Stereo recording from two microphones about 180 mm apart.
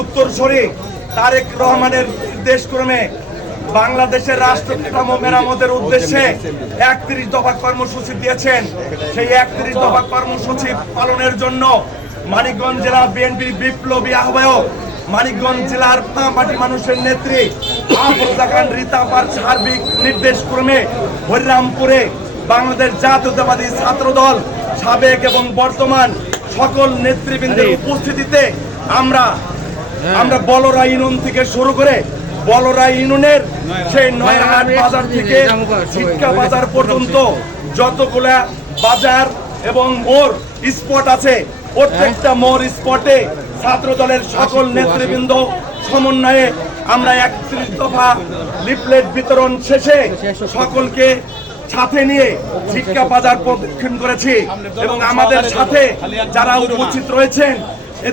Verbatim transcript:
উত্তরসূরি তারেক রহমানের নির্দেশক্রমে বাংলাদেশের রাষ্ট্র কাঠামো মেরামতের উদ্দেশ্যে একত্রিশ দফা কর্মসূচি দিয়েছেন। সেই একত্রিশ দফা কর্মসূচি পালনের জন্য মানিকগঞ্জ জেলা বিএনপির বিপ্লবী আহ্বায়ক, মানিকগঞ্জ জেলার পাঁচটি মানুষের নেত্রী আফরোজা খান রিতাপার সার্বিক নির্দেশক্রমে হরিরামপুরে বাংলাদেশ জাতীয়তাবাদী ছাত্র দল সাবেক এবং বর্তমান সকল নেতৃবৃন্দের উপস্থিতিতে আমরা আমরা বলরা ইউনিয়ন থেকে শুরু করে বলরা ইউনিয়নের সেই নয়াহাট বাজার থেকে ছিটকা বাজার পর্যন্ত যতগুলা বাজার এবং মোড় স্পট আছে প্রত্যেকটা মোড় স্পটে ছাত্র দলের সকল নেতৃবৃন্দ সমন্বয়ে আমরা একত্রিশ দফা লিফলেট বিতরণ শেষে সকলকে সাথে নিয়ে ছিটকা বাজার প্রদক্ষিণ করেছি এবং আমাদের সাথে যারা উপস্থিত রয়েছেন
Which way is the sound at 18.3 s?
10° left (ahead or behind).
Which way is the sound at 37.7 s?
10° left (ahead or behind).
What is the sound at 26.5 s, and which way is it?
A man's voice, 10° left (ahead or behind).